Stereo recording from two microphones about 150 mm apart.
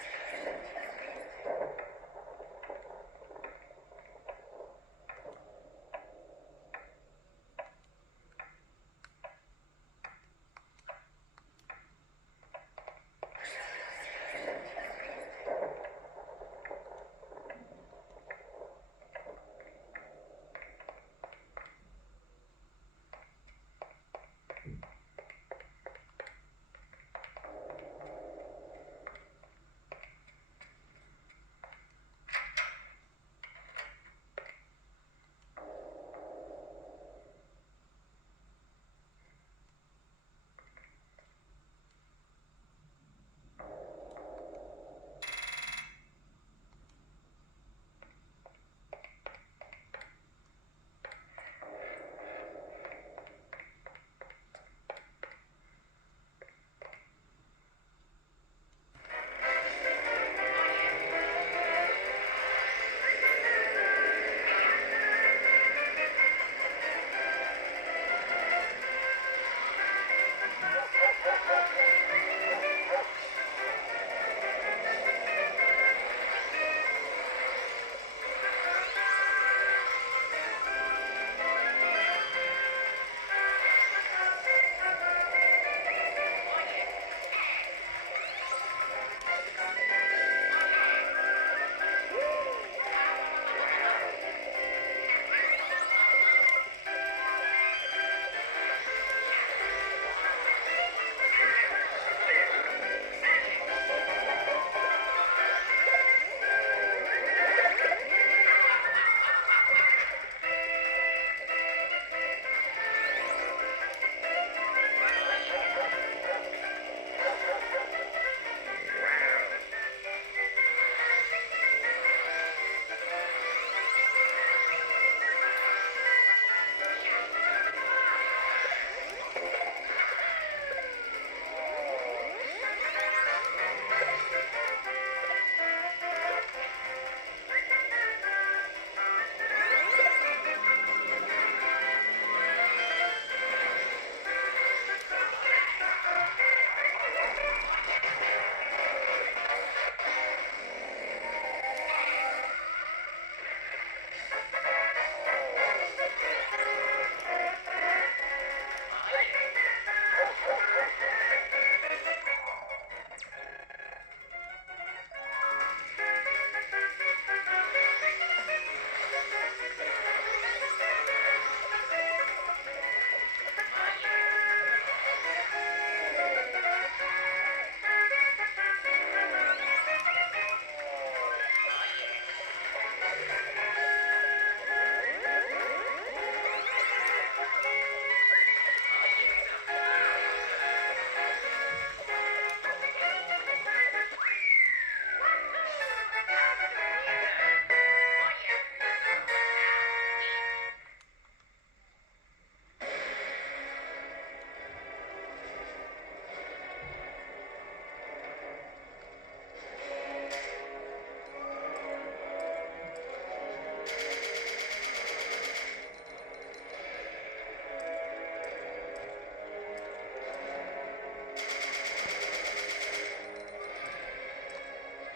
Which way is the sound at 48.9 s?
25° right (ahead or behind).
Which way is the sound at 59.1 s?
20° right (ahead or behind).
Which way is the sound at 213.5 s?
25° right (ahead or behind).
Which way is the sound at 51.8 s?
25° right (ahead or behind).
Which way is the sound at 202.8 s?
25° right (ahead or behind).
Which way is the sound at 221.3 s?
25° right (ahead or behind).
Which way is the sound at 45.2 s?
25° right (ahead or behind).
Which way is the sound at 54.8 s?
20° right (ahead or behind).